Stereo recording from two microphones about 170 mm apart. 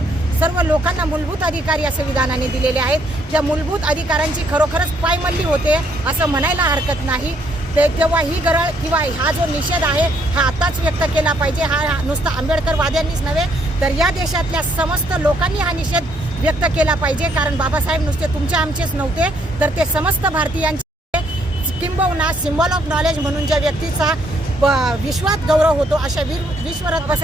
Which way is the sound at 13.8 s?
Centre (ahead or behind).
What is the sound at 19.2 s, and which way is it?
Speech, 5° right (ahead or behind).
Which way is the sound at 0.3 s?
10° right (ahead or behind).